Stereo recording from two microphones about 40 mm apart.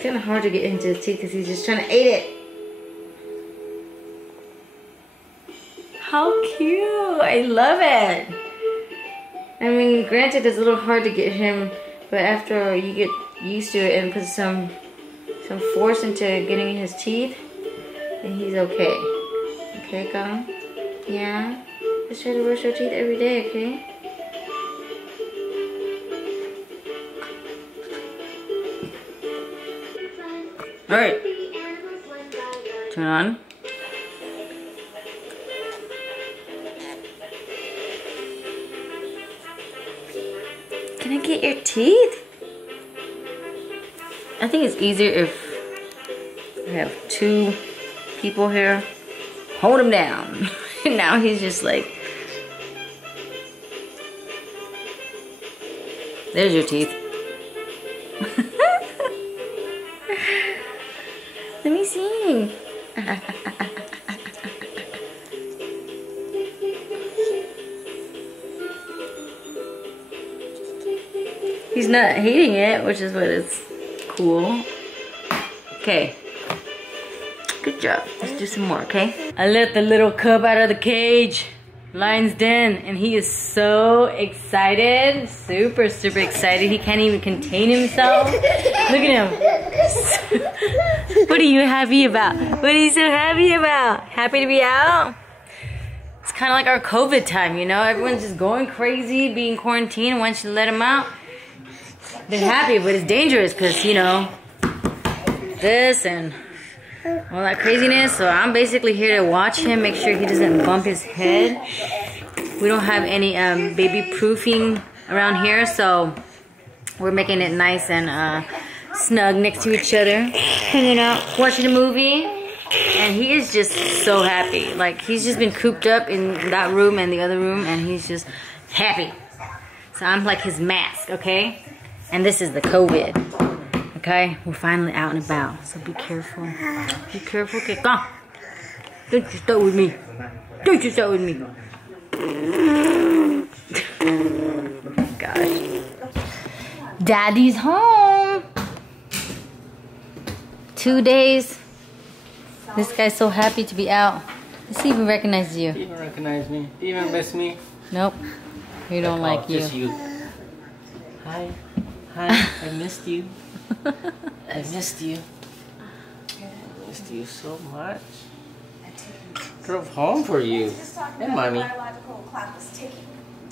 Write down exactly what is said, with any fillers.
Kind of hard to get into his teeth because he's just trying to eat it. How cute! I love it. I mean, granted, it's a little hard to get him, but after you get used to it and put some some force into getting in his teeth, then he's okay. Okay, Kong? Yeah. Just try to brush your teeth every day, okay? Alright. Turn on. Can I get your teeth? I think it's easier if we have two people here. Hold him down. Now he's just like, there's your teeth. Let me see. He's not hating it, which is what is cool. Okay. Good job. Let's do some more, okay? I let the little cub out of the cage. Lion's Den, and he is so excited. Super, super excited. He can't even contain himself. Look at him. What are you happy about? What are you so happy about? Happy to be out? It's kind of like our COVID time, you know? Everyone's just going crazy, being quarantined. Once you let him out, they're happy, but it's dangerous because, you know, this and all that craziness. So I'm basically here to watch him, make sure he doesn't bump his head. We don't have any um, baby proofing around here, so we're making it nice and uh, snug next to each other, hanging out, watching a movie. And he is just so happy. Like, he's just been cooped up in that room and the other room, and he's just happy. So I'm like his mask, okay? And this is the COVID. Okay, we're finally out and about, so be careful. Be careful, okay, come. Don't you start with me. Don't you start with me. Gosh. Daddy's home. Two days. This guy's so happy to be out. Let's see if he recognizes you. He don't recognize me. He even miss me. Nope. We don't oh, like you. Just you. Hi. Hi. I missed you. I missed you. I missed you so much. Drove home for you and mommy.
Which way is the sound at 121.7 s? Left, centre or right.
Right.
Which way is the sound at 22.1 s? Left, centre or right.
Centre.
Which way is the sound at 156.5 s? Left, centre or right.
Left.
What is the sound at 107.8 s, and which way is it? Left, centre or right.
Speech, centre.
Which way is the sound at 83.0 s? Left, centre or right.
Right.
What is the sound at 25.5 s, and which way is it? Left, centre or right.
Music, centre.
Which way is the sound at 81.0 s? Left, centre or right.
Right.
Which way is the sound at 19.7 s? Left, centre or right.
Centre.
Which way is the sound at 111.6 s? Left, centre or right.
Centre.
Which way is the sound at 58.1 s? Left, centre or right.
Centre.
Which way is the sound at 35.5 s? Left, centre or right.
Centre.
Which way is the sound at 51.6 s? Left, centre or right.
Centre.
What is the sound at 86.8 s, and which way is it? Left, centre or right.
Speech, right.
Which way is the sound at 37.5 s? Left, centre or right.
Left.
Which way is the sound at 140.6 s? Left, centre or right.
Centre.